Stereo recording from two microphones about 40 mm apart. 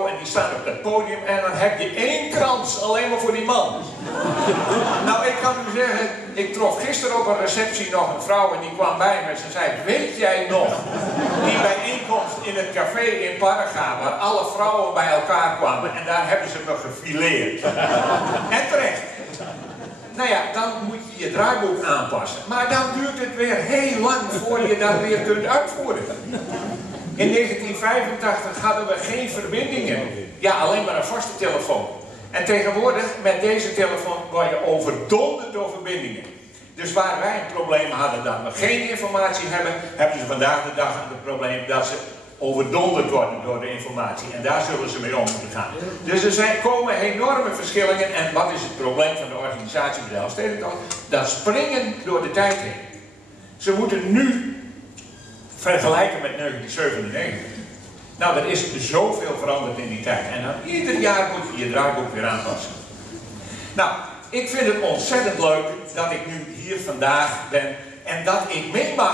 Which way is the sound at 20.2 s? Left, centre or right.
Left.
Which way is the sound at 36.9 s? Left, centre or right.
Left.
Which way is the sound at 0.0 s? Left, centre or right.
Left.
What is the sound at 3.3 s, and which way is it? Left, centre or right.
A man's voice, left.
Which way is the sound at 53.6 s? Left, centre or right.
Left.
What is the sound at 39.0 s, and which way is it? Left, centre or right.
A man's voice, left.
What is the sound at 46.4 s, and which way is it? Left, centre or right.
A man's voice, centre.